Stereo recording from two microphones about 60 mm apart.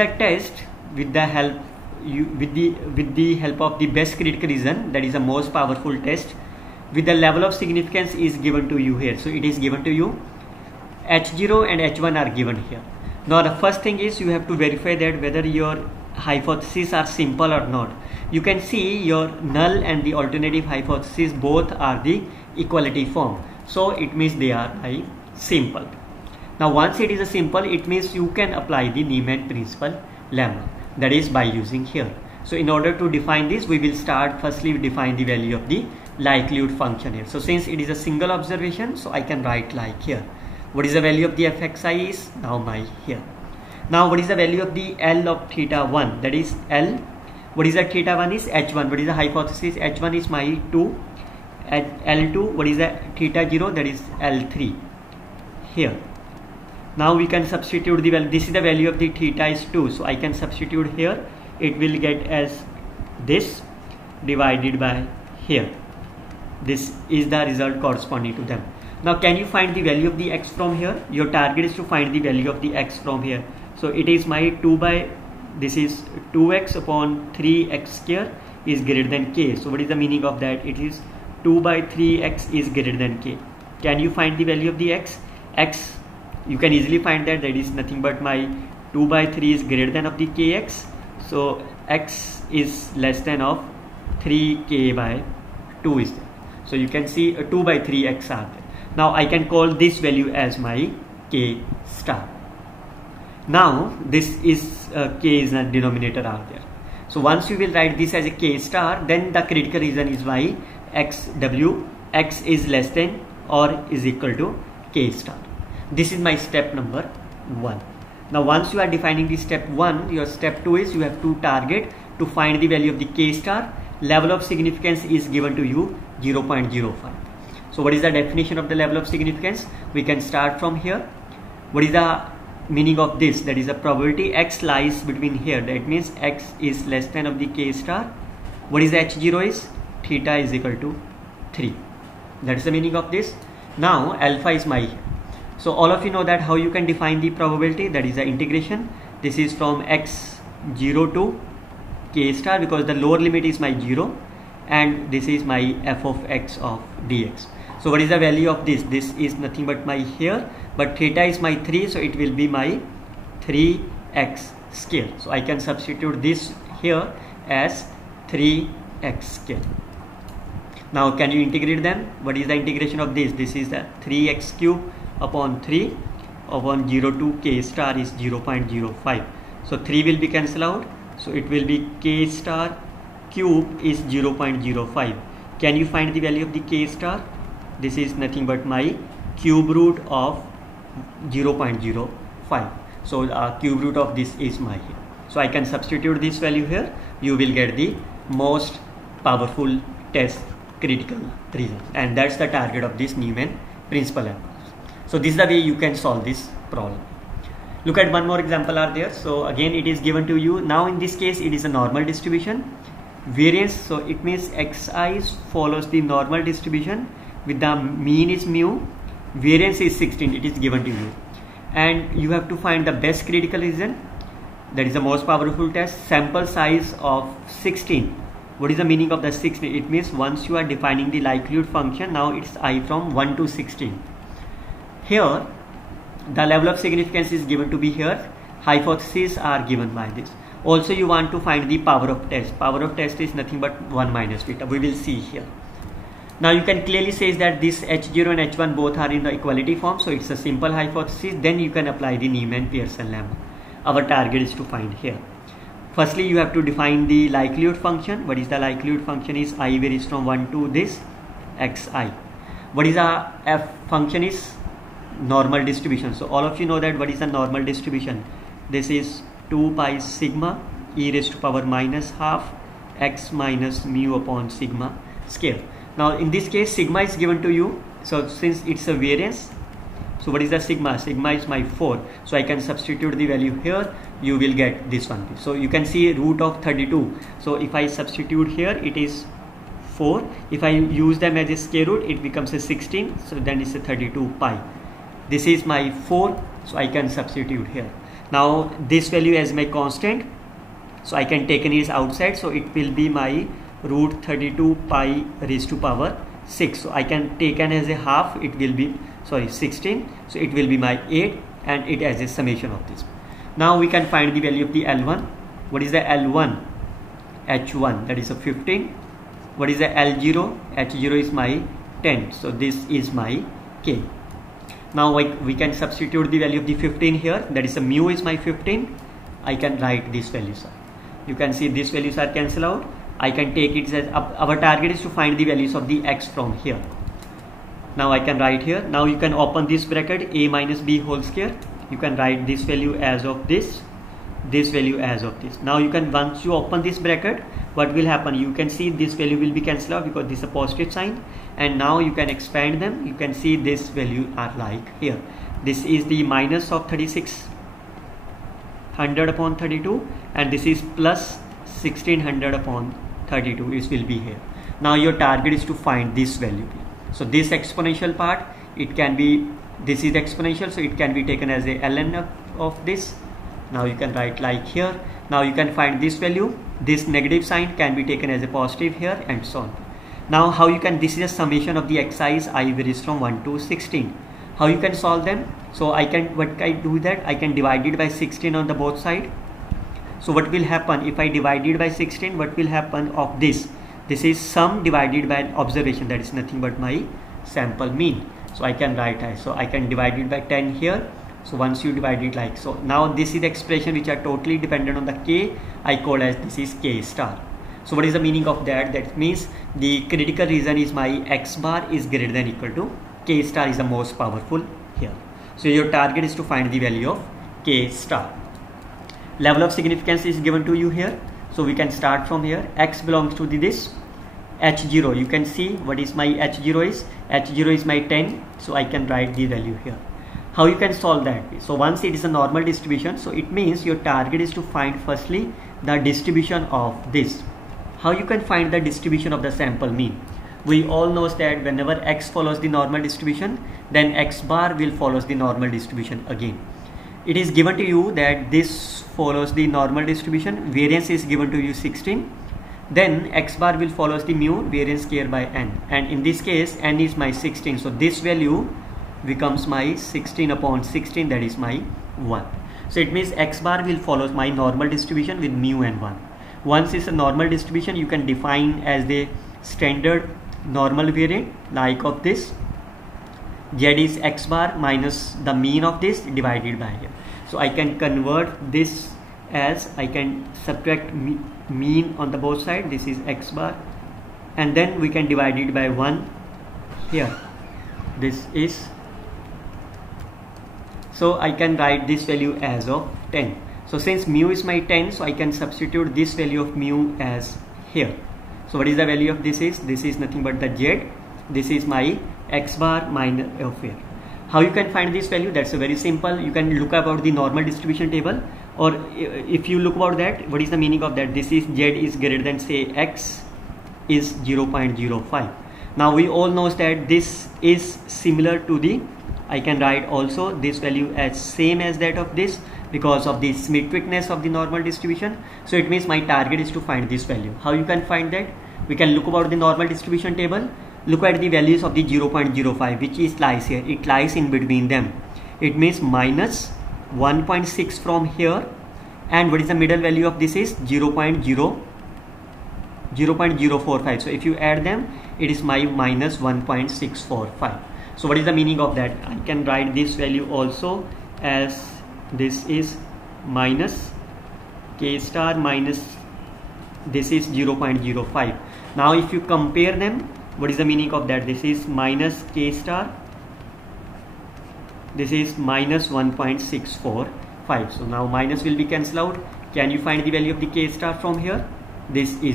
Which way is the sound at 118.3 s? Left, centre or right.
Left.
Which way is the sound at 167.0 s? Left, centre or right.
Centre.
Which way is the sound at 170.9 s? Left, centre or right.
Centre.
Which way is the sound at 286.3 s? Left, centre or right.
Centre.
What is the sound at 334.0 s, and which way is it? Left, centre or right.
A man's voice, centre.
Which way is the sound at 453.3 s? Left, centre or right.
Centre.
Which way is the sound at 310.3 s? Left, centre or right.
Centre.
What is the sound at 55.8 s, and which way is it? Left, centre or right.
Speech, centre.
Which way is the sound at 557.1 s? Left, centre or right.
Centre.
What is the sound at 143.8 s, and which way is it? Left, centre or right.
A man's voice, centre.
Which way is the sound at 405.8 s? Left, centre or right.
Centre.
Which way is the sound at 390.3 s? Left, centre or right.
Centre.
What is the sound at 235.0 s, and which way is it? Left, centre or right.
Speech, centre.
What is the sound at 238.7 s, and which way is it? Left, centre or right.
A man's voice, centre.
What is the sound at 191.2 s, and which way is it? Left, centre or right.
A man's voice, centre.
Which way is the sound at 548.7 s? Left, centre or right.
Centre.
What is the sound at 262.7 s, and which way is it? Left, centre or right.
Speech, centre.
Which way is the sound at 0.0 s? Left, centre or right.
Centre.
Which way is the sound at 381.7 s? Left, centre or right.
Centre.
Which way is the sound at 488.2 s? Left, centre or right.
Centre.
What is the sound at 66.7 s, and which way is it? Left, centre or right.
Speech, centre.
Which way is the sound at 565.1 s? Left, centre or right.
Left.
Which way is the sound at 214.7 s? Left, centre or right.
Centre.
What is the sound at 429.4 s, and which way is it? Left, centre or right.
Speech, centre.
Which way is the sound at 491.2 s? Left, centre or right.
Centre.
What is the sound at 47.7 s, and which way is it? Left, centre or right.
Speech, centre.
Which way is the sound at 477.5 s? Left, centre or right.
Left.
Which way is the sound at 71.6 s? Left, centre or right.
Left.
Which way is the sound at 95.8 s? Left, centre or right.
Centre.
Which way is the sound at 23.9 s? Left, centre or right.
Centre.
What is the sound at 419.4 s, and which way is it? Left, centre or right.
Speech, centre.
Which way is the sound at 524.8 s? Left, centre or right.
Centre.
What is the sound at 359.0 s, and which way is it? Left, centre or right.
A man's voice, centre.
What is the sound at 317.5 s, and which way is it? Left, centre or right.
A man's voice, centre.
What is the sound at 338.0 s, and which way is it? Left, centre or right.
A man's voice, centre.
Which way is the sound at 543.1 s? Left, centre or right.
Centre.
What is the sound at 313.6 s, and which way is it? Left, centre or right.
Speech, centre.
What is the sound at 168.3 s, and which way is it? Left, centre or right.
A man's voice, centre.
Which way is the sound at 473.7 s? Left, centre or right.
Centre.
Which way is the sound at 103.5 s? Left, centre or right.
Left.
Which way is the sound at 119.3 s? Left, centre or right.
Centre.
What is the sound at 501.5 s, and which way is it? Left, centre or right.
A man's voice, centre.